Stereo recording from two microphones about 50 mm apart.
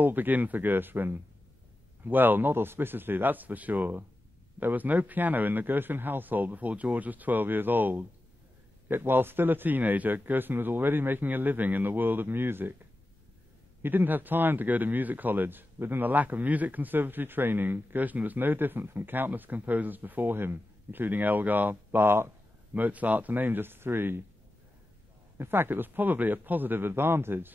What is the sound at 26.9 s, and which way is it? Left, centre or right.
Speech, right.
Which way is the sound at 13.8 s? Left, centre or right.
Right.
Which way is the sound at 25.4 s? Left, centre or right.
Right.